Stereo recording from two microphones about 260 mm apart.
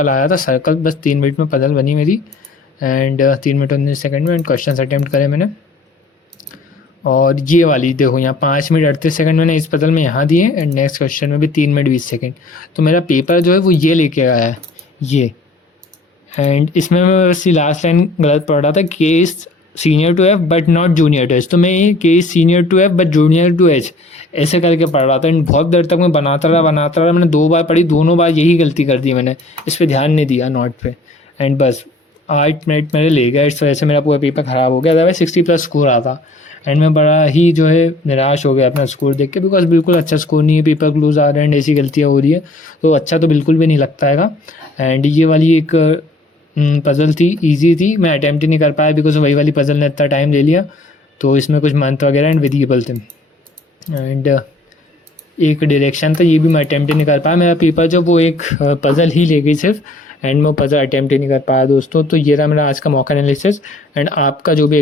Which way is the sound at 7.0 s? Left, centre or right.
Left.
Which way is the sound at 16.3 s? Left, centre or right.
Left.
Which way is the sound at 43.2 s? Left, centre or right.
Left.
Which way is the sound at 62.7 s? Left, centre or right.
Left.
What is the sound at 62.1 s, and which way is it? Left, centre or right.
Speech, left.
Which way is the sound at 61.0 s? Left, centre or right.
Left.